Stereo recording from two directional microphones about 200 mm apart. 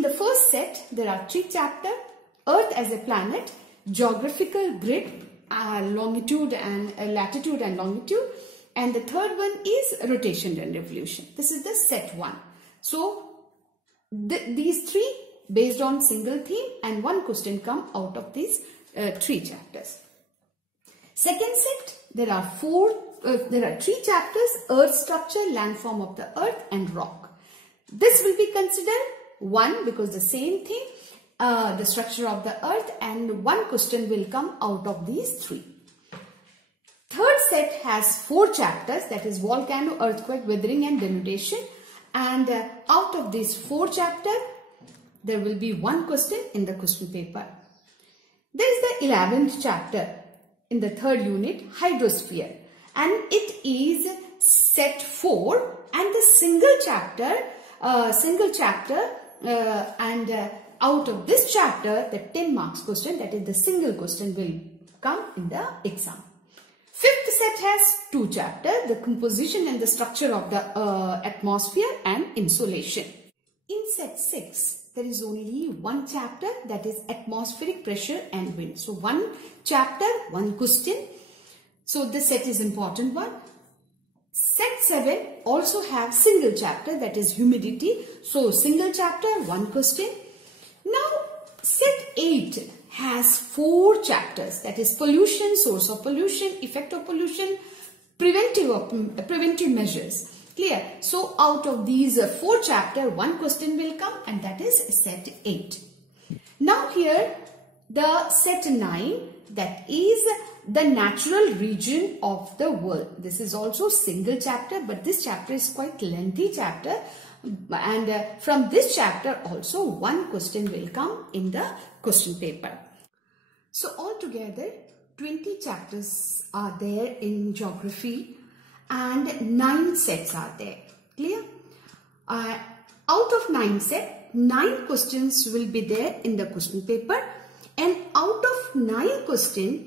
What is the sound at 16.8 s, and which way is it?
A woman's voice, 25° right (ahead or behind).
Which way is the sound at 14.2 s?
20° right (ahead or behind).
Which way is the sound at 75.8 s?
25° right (ahead or behind).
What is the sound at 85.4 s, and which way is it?
A woman's voice, 25° right (ahead or behind).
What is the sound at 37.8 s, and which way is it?
A woman's voice, 20° right (ahead or behind).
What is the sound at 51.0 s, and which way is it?
A woman's voice, 20° right (ahead or behind).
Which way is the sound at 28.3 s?
25° right (ahead or behind).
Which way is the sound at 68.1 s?
25° right (ahead or behind).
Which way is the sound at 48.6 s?
25° right (ahead or behind).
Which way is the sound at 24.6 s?
25° right (ahead or behind).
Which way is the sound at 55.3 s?
30° right (ahead or behind).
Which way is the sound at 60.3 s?
30° right (ahead or behind).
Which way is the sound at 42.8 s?
30° right (ahead or behind).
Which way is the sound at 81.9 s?
25° right (ahead or behind).